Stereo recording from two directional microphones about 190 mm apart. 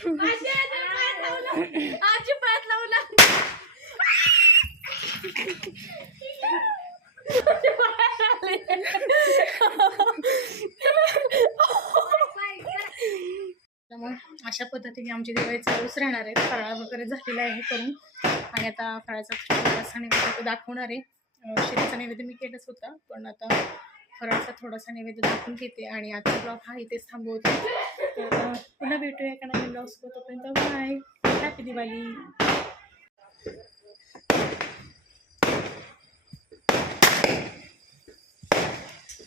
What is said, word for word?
आजी पायात लावला मग अशा पद्धतीने आमची दिवाळी चालूच राहणार आहे. फराळ वगैरे झालेला आहे करून आणि आता फराळाचा थोडासा नैवेद्य दाखवणार आहे. शिऱ्याचा नैवेद्य मी केलंच होता पण आता फराळाचा थोडासा नैवेद्य दाखवून घेते आणि आजचा ब्लॉग हा इथेच थांबवते. तर पुन्हा भेटूया एका नवीन ब्लॉग सोबत. तोपर्यंत बाय, हॅपी दिवाळी.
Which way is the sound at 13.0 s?
50° right (ahead or behind).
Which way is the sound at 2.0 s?
55° right (ahead or behind).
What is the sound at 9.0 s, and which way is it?
Chuckle, 60° right (ahead or behind).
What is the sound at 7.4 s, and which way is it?
Chuckle, 55° right (ahead or behind).